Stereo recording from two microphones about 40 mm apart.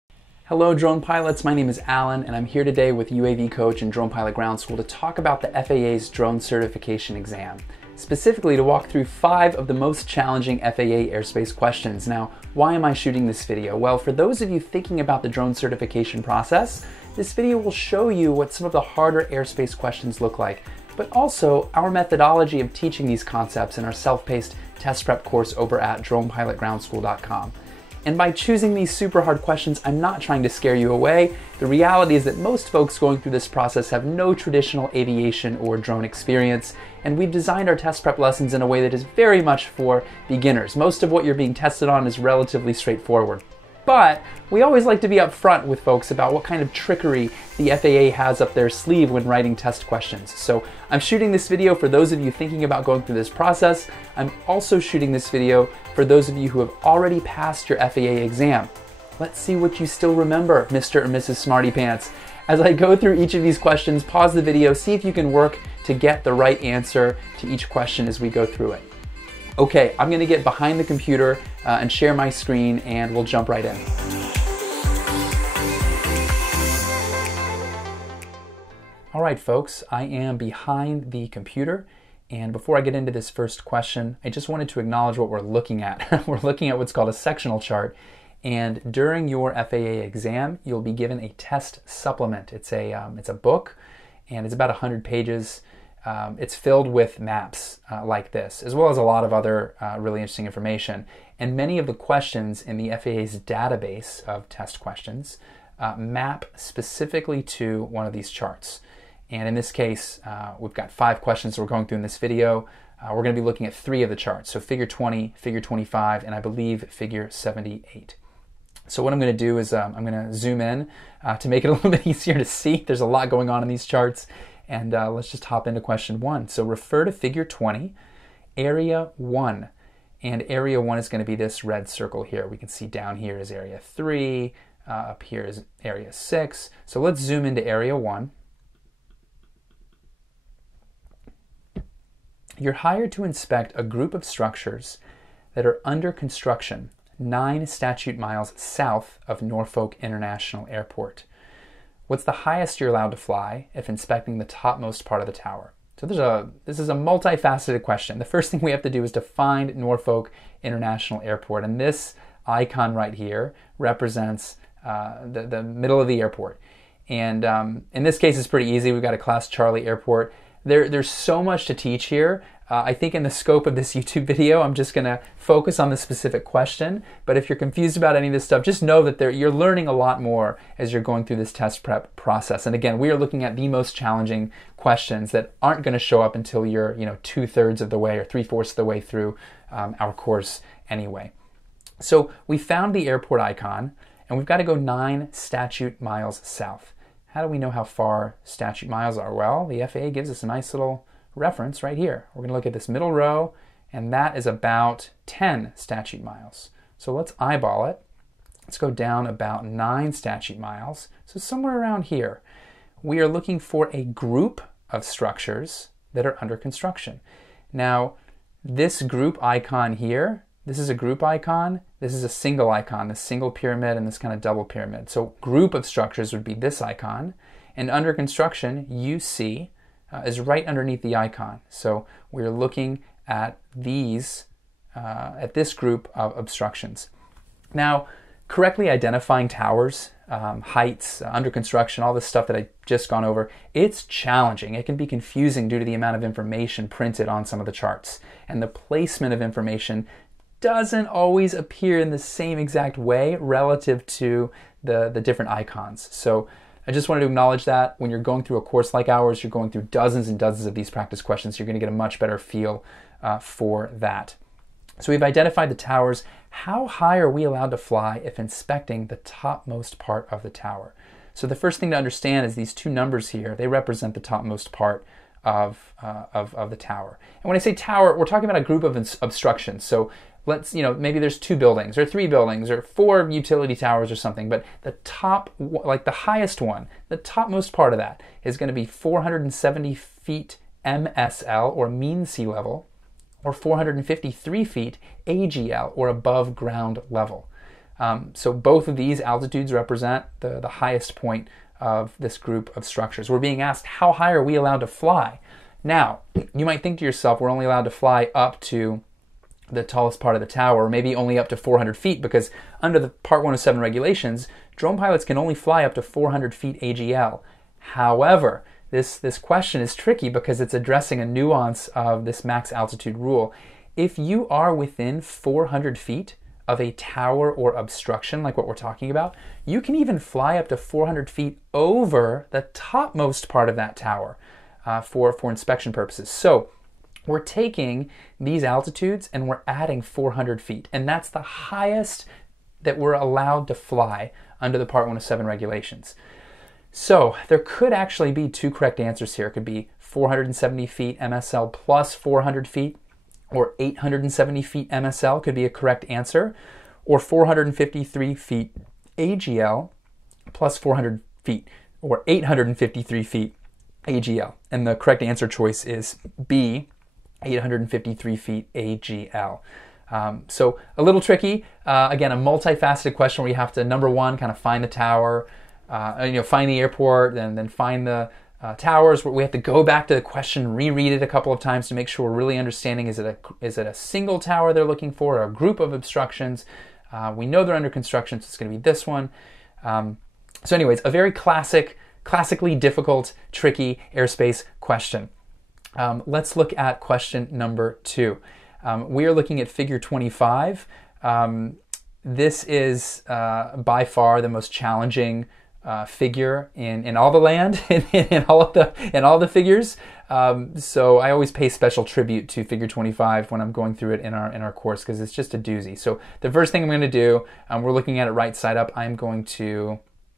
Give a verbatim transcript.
Hello drone pilots, my name is Alan and I'm here today with U A V Coach and Drone Pilot Ground School to talk about the F A A's drone certification exam. Specifically to walk through five of the most challenging F A A airspace questions. Now, why am I shooting this video? Well, for those of you thinking about the drone certification process, this video will show you what some of the harder airspace questions look like, but also our methodology of teaching these concepts in our self-paced test prep course over at drone pilot ground school dot com. And by choosing these super hard questions, I'm not trying to scare you away. The reality is that most folks going through this process have no traditional aviation or drone experience, and we've designed our test prep lessons in a way that is very much for beginners. Most of what you're being tested on is relatively straightforward. But we always like to be upfront with folks about what kind of trickery the F A A has up their sleeve when writing test questions. So I'm shooting this video for those of you thinking about going through this process. I'm also shooting this video for those of you who have already passed your F A A exam. Let's see what you still remember, Mister or Missus Smarty Pants. As I go through each of these questions, pause the video, see if you can work to get the right answer to each question as we go through it. Okay, I'm gonna get behind the computer uh, and share my screen and we'll jump right in. All right, folks, I am behind the computer. And before I get into this first question, I just wanted to acknowledge what we're looking at. We're looking at what's called a sectional chart. And during your F A A exam, you'll be given a test supplement. It's a, um, it's a book and it's about one hundred pages. Um, it's filled with maps uh, like this, as well as a lot of other uh, really interesting information. And many of the questions in the F A A's database of test questions uh, map specifically to one of these charts. And in this case, uh, we've got five questions we're going through in this video. Uh, we're going to be looking at three of the charts. So figure twenty, figure twenty-five, and I believe figure seventy-eight. So what I'm going to do is um, I'm going to zoom in uh, to make it a little bit easier to see. There's a lot going on in these charts. And uh, let's just hop into question one. So refer to figure twenty, area one. And area one is going to be this red circle here. We can see down here is area three, uh, up here is area six. So let's zoom into area one. You're hired to inspect a group of structures that are under construction nine statute miles south of Norfolk International Airport. What's the highest you're allowed to fly if inspecting the topmost part of the tower? So there's a, this is a multifaceted question. The first thing we have to do is to find Norfolk International Airport. And this icon right here represents uh, the, the middle of the airport. And um, in this case, it's pretty easy. We've got a Class Charlie airport. There, there's so much to teach here. Uh, I think in the scope of this YouTube video, I'm just gonna focus on the specific question. But if you're confused about any of this stuff, just know that there, you're learning a lot more as you're going through this test prep process. And again, we are looking at the most challenging questions that aren't gonna show up until you're you know, two thirds of the way or three fourths of the way through um, our course anyway. So we found the airport icon and we've gotta go nine statute miles south. How do we know how far statute miles are? Well, the F A A gives us a nice little reference right here. We're going to look at this middle row, and that is about ten statute miles. So let's eyeball it. Let's go down about nine statute miles. So somewhere around here. We are looking for a group of structures that are under construction. Now, this group icon here, this is a group icon, this is a single icon, this single pyramid and this kind of double pyramid. So group of structures would be this icon, and under construction, U C uh, is right underneath the icon. So we're looking at these, uh, at this group of obstructions. Now, correctly identifying towers, um, heights, uh, under construction, all this stuff that I just gone over, it's challenging. It can be confusing due to the amount of information printed on some of the charts. And the placement of information doesn't always appear in the same exact way relative to the, the different icons. So I just wanted to acknowledge that when you're going through a course like ours, you're going through dozens and dozens of these practice questions, you're going to get a much better feel uh, for that. So we've identified the towers. How high are we allowed to fly if inspecting the topmost part of the tower? So the first thing to understand is these two numbers here, they represent the topmost part of, uh, of, of the tower. And when I say tower, we're talking about a group of obstructions. So let's, you know, maybe there's two buildings or three buildings or four utility towers or something, but the top, like the highest one, the topmost part of that is going to be four hundred seventy feet M S L or mean sea level, or four hundred fifty-three feet A G L or above ground level. Um, so both of these altitudes represent the, the highest point of this group of structures. We're being asked, how high are we allowed to fly? Now, you might think to yourself, we're only allowed to fly up to the tallest part of the tower, or maybe only up to four hundred feet, because under the Part one oh seven regulations, drone pilots can only fly up to four hundred feet A G L. However, this, this question is tricky because it's addressing a nuance of this max altitude rule. If you are within four hundred feet of a tower or obstruction, like what we're talking about, you can even fly up to four hundred feet over the topmost part of that tower uh, for, for inspection purposes. So we're taking these altitudes and we're adding four hundred feet, and that's the highest that we're allowed to fly under the Part one oh seven regulations. So there could actually be two correct answers here. It could be four hundred seventy feet M S L plus four hundred feet, or eight hundred seventy feet M S L could be a correct answer, or four hundred fifty-three feet A G L plus four hundred feet, or eight hundred fifty-three feet A G L. And the correct answer choice is B, eight hundred fifty-three feet A G L. Um, so a little tricky. Uh, again, a multifaceted question where you have to, number one, kind of find the tower, uh, you know, find the airport, and then find the uh, towers. Where we have to go back to the question, reread it a couple of times to make sure we're really understanding, is it a, is it a single tower they're looking for, or a group of obstructions? Uh, we know they're under construction, so it's going to be this one. Um, so anyways, a very classic, classically difficult, tricky airspace question. Um, let's look at question number two. Um, we are looking at figure twenty-five. Um, this is uh, by far the most challenging uh, figure in, in all the land, in, in, all of the, in all the figures. Um, so I always pay special tribute to figure twenty-five when I'm going through it in our, in our course, because it's just a doozy. So the first thing I'm going to do, um, we're looking at it right side up. I'm going to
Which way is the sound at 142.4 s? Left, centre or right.
Centre.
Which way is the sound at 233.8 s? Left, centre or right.
Centre.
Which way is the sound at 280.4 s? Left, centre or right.
Centre.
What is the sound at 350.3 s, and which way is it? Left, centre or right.
Speech, centre.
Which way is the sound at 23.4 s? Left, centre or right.
Centre.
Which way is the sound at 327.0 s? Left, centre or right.
Centre.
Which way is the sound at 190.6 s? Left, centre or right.
Centre.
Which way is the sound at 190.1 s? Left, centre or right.
Right.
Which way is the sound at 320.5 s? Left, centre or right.
Centre.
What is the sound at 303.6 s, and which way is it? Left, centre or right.
Speech, centre.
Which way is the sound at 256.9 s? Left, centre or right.
Centre.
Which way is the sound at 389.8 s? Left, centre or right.
Centre.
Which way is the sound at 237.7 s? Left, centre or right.
Centre.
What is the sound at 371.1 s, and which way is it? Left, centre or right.
Speech, centre.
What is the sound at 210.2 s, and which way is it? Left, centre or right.
Speech, centre.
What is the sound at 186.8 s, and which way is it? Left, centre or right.
Speech, centre.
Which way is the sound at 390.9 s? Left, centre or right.
Centre.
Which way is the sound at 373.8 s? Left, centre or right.
Centre.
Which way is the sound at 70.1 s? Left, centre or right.
Centre.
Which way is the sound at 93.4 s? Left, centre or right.
Centre.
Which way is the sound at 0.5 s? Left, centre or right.
Centre.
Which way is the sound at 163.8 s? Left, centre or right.
Centre.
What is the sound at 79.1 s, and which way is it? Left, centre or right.
Speech, centre.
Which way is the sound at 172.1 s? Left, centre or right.
Centre.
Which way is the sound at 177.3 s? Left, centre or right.
Centre.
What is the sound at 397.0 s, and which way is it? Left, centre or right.
Speech, centre.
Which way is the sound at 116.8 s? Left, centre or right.
Centre.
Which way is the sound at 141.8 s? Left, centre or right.
Centre.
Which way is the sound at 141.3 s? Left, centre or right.
Centre.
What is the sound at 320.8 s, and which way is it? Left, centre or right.
Speech, centre.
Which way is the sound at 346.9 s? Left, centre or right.
Centre.